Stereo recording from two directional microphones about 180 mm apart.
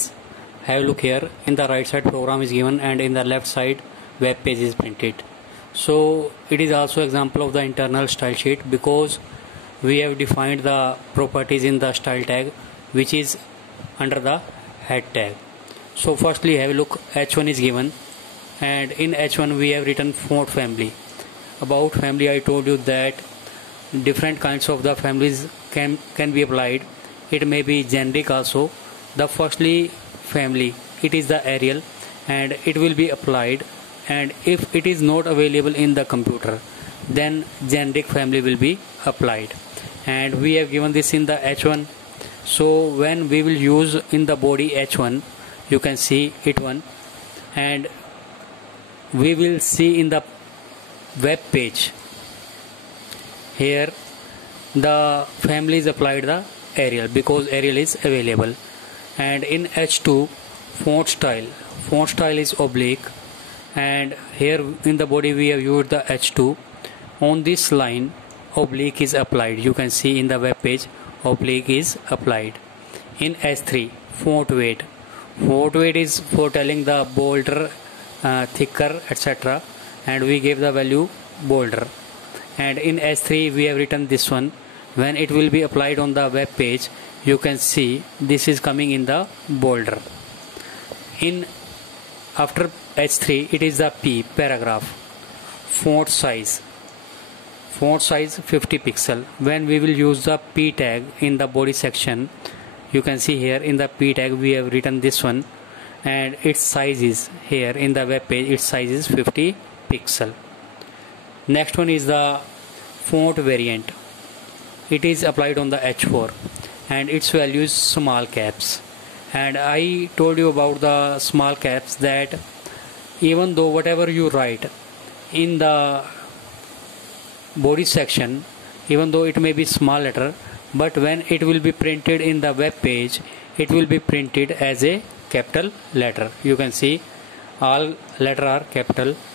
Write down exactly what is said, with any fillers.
Have a look here. In the right side program is given and in the left side web page is printed. So it is also example of the internal style sheet, because we have defined the properties in the style tag which is under the head tag. So firstly have a look. H one is given and in H one we have written font family. About family I told you that different kinds of the families can can be applied. It may be generic also. The firstly family, it is the Arial and it will be applied, and if it is not available in the computer then generic family will be applied, and we have given this in the H one. So when we will use in the body H one, you can see it one, and we will see in the web page here the family is applied the Arial because Arial is available. And in H two font style, font style is oblique, and here in the body we have used the H two. On this line oblique is applied. You can see in the web page oblique is applied. In H three font weight, font weight is for telling the bolder, uh, thicker, etc., and we gave the value bolder. And in H three we have written this one. When it will be applied on the web page, you can see this is coming in the bolder. In after H three it is the P, paragraph. Font size, font size fifty pixel. When we will use the P tag in the body section, you can see here in the P tag we have written this one, and its size is here in the web page, its size is fifty pixel. Next one is the font variant. It is applied on the H four and its value is small caps. And I told you about the small caps, that even though whatever you write in the body section, even though it may be small letter, but when it will be printed in the web page, it will be printed as a capital letter. You can see all letter are capital.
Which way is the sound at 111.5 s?
45° left (ahead or behind).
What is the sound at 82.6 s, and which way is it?
Speech, 50° left (ahead or behind).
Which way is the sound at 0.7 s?
40° left (ahead or behind).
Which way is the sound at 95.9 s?
60° left (ahead or behind).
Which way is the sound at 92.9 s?
50° left (ahead or behind).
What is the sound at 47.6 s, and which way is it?
Speech, 50° left (ahead or behind).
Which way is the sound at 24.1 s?
55° left (ahead or behind).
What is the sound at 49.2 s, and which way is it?
Speech, 55° left (ahead or behind).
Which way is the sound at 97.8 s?
60° left (ahead or behind).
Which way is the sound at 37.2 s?
50° left (ahead or behind).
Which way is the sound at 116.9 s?
50° left (ahead or behind).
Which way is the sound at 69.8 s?
50° left (ahead or behind).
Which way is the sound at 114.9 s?
50° left (ahead or behind).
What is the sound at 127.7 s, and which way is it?
Speech, 55° left (ahead or behind).